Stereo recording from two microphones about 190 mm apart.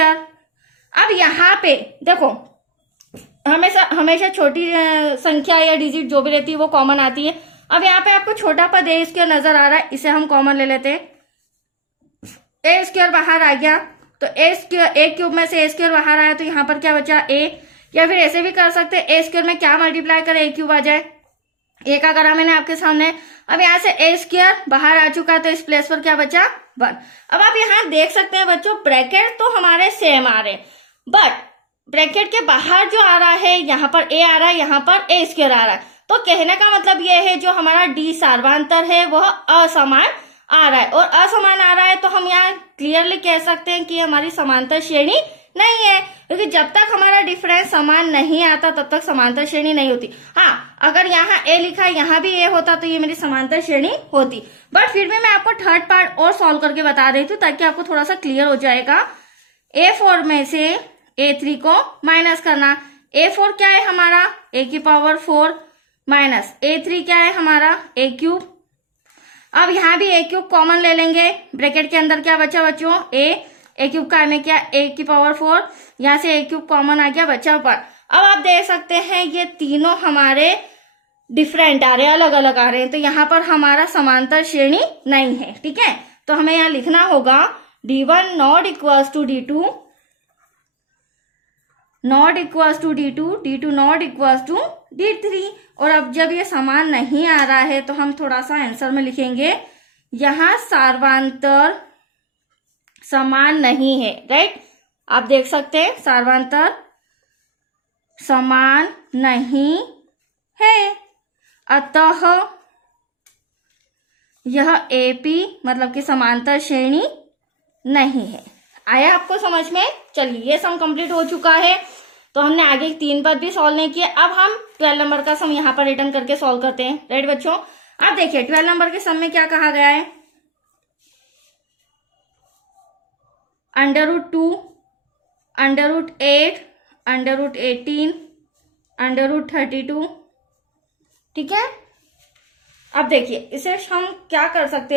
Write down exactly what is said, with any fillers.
अब यहाँ पे देखो हमेशा हमेशा छोटी संख्या या डिजिट जो भी रहती है वो कॉमन आती है। अब यहाँ पे आपको छोटा पद ए स्क्वायर नजर आ रहा है, इसे हम कॉमन ले लेते हैं। ए स्क्वायर बाहर आ गया तो ए स्क्वायर ए क्यूब में से ए स्क्वायर बाहर आया तो यहाँ पर क्या बचा ए, या फिर ऐसे भी कर सकते हैं ए स्क्वायर में क्या मल्टीप्लाई करे ए क्यूब आ जाए। ए का करा मैंने आपके सामने। अब यहाँ से ए स्क्वायर बाहर आ चुका तो इस प्लेस पर क्या बचा वन। अब आप यहाँ देख सकते हैं बच्चों ब्रैकेट तो हमारे सेम आ रहे, बट ब्रैकेट के बाहर जो आ रहा है यहाँ पर ए आ रहा है, यहाँ पर ए स्क्वायर आ रहा है। तो कहने का मतलब ये है जो हमारा डी सार्वधांतर है वह असमान आ रहा है, और असमान आ रहा है तो हम यहाँ क्लियरली कह सकते हैं कि हमारी समांतर श्रेणी नहीं है, क्योंकि जब तक हमारा डिफरेंस समान नहीं आता तब तक समांतर श्रेणी नहीं होती। हाँ, अगर यहाँ ए लिखा है यहाँ भी ए होता तो ये मेरी समांतर श्रेणी होती, बट फिर भी मैं आपको थर्ड पार्ट और सॉल्व करके बता रही थी ताकि आपको थोड़ा सा क्लियर हो जाएगा। ए फोर में से ए थ्री को माइनस करना। ए फोर क्या है हमारा ए की पावर फोर माइनस ए थ्री क्या है हमारा ए क्यूब। अब यहाँ भी ए क्यूब कॉमन ले लेंगे, ब्रैकेट के अंदर क्या बचा बच्चों ए, ए क्यूब का में क्या ए की पावर फोर, यहाँ से ए क्यूब कॉमन आ गया बचा ऊपर। अब आप देख सकते हैं ये तीनों हमारे डिफरेंट आ रहे हैं, अलग अलग आ रहे हैं, तो यहाँ पर हमारा समांतर श्रेणी नहीं है। ठीक है, तो हमें यहाँ लिखना होगा D one not equals to D to, not equals to D to, D to not equals to D three. और अब जब ये समान नहीं आ रहा है तो हम थोड़ा सा आंसर में लिखेंगे यहाँ सार्वधांतर समान नहीं है। राइट, आप देख सकते हैं सार्वधांतर समान नहीं है, अतः यह एपी मतलब कि समांतर श्रेणी नहीं है। आया आपको समझ में? चलिए ये सम कंप्लीट हो चुका है, तो हमने आगे तीन पद भी सॉल्व नहीं किए। अब हम ट्वेल्व नंबर का सम यहाँ पर रिटर्न करके सॉल्व करते हैं। राइट बच्चों, अब देखिए ट्वेल्व नंबर के सम में क्या कहा गया है, under root two, under root eight, under root eighteen, under root thirty two. ठीक है, अब देखिए इसे हम क्या कर सकते हैं,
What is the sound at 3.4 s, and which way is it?
A woman's voice, 35° right (ahead or behind).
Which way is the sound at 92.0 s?
55° right (ahead or behind).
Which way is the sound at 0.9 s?
50° right (ahead or behind).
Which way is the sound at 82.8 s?
45° right (ahead or behind).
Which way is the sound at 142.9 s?
35° right (ahead or behind).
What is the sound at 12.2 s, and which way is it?
A woman's voice, 45° right (ahead or behind).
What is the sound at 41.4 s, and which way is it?
A woman's voice, 35° right (ahead or behind).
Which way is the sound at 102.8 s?
55° right (ahead or behind).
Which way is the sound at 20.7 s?
50° right (ahead or behind).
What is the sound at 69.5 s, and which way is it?
A woman's voice, 55° right (ahead or behind).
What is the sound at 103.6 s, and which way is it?
A woman's voice, 45° right (ahead or behind).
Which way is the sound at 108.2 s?
55° right (ahead or behind).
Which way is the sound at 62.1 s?
55° right (ahead or behind).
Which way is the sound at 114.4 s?
55° right (ahead or behind).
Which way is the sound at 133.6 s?
55° right (ahead or behind).